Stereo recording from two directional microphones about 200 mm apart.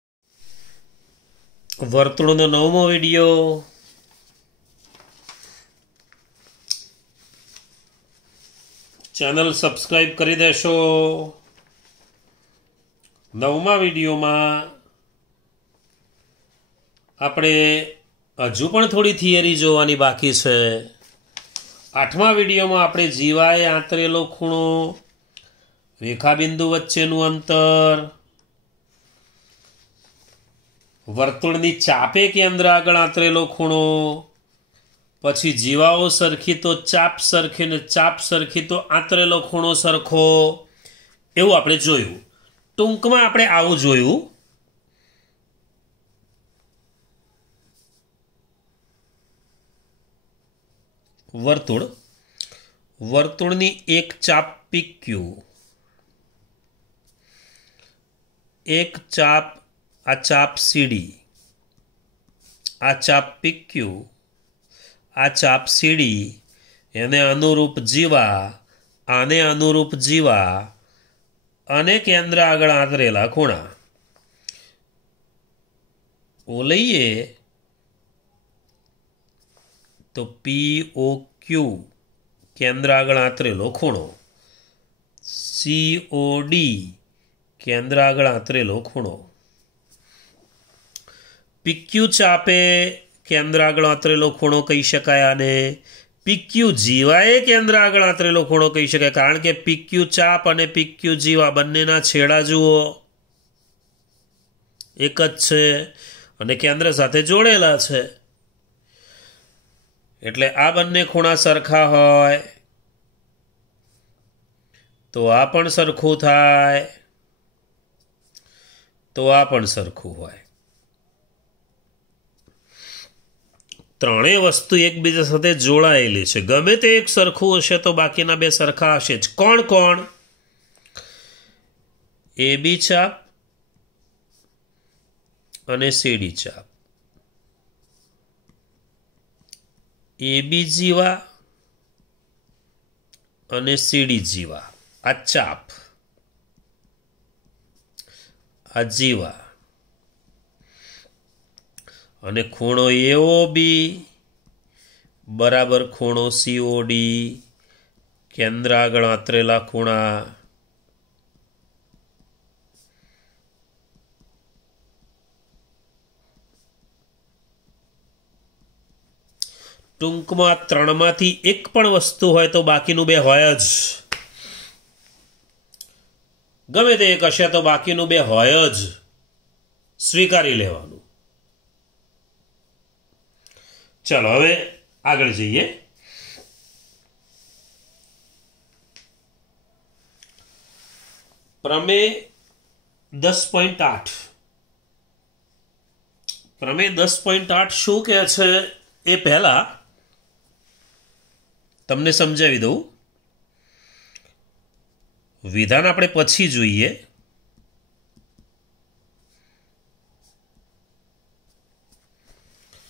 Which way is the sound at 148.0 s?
50° left (ahead or behind).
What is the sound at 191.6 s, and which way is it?
Speech, 30° left (ahead or behind).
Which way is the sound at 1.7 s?
45° left (ahead or behind).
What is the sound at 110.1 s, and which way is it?
Speech, 50° left (ahead or behind).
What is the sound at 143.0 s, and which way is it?
Speech, 50° left (ahead or behind).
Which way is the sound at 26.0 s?
25° left (ahead or behind).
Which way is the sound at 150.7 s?
50° left (ahead or behind).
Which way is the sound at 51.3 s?
60° left (ahead or behind).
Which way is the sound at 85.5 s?
55° left (ahead or behind).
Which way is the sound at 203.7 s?
55° left (ahead or behind).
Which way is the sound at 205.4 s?
50° left (ahead or behind).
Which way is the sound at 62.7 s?
55° left (ahead or behind).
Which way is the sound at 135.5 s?
50° left (ahead or behind).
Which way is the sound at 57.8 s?
55° left (ahead or behind).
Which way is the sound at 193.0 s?
50° left (ahead or behind).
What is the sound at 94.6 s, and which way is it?
Speech, 50° left (ahead or behind).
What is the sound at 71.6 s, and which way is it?
A man's voice, 55° left (ahead or behind).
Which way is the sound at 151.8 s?
50° left (ahead or behind).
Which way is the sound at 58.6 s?
55° left (ahead or behind).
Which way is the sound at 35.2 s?
25° left (ahead or behind).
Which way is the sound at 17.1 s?
30° left (ahead or behind).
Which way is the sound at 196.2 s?
50° left (ahead or behind).